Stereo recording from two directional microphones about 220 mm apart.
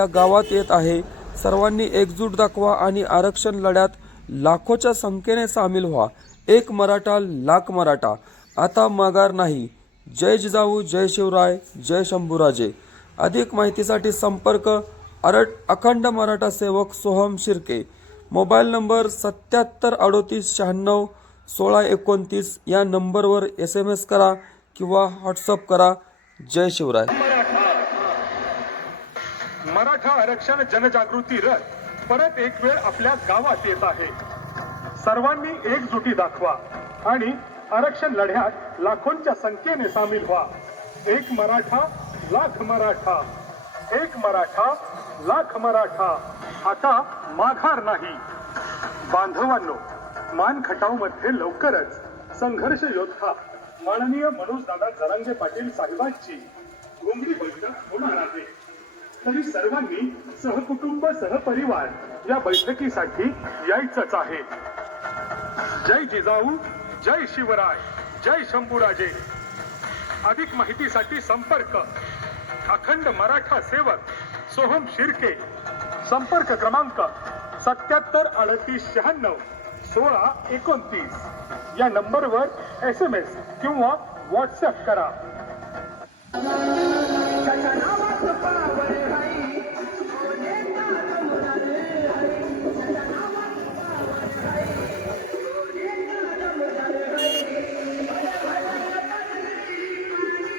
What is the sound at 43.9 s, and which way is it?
A man's voice, 10° left (ahead or behind).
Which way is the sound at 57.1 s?
45° left (ahead or behind).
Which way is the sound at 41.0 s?
30° left (ahead or behind).